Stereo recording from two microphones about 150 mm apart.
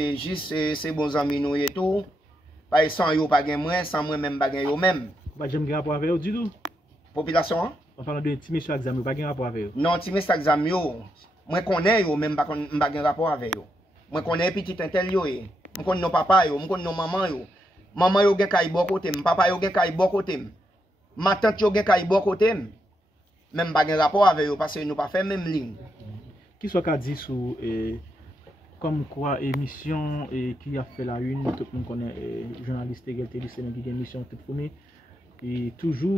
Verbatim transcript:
Juste c'est bons amis nous et tout. Pas sans yo pas gain moins, sans moi même pas gain yo même. Pas j'aime gain rapport avec eux du tout. Population hein? On parle de petit monsieur examen, pas gain rapport avec eux. Non, petit monsieur examen yo. Moi connais yo même pas pas gain rapport avec yo. Moi connais petit intel yo e. Moi connais nos papa yo, moi connais nos maman yo. Maman yo gen kay bon côté, papa yo gen kay bon côté. Ma tante yo gen kay bon côté. Même pas gain rapport avec yo parce que nous pas fait même ligne. Qui soit qu'a dit sur comme quoi émission et qui a fait la une, tout le monde connaît journaliste égalité du Sénégal qui a émission toute première et toujours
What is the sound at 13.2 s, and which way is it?
Speech, 40° left (ahead or behind).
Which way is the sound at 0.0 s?
35° left (ahead or behind).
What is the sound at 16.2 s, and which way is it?
Speech, 30° left (ahead or behind).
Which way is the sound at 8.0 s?
70° left (ahead or behind).